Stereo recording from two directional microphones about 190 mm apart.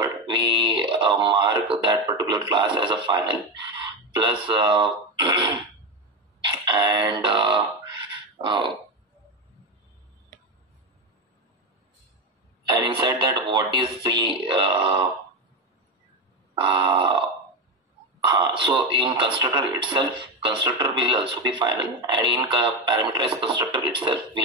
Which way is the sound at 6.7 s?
25° right (ahead or behind).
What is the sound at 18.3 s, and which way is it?
Speech, 25° right (ahead or behind).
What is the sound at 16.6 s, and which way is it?
Speech, 25° right (ahead or behind).